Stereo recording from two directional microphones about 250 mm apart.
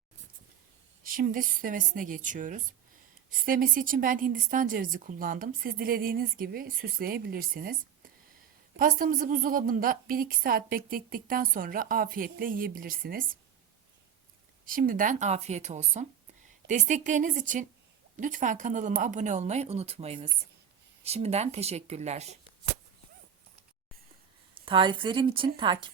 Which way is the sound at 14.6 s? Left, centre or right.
Right.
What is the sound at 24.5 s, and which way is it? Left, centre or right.
Speech, centre.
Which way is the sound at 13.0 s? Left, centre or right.
Right.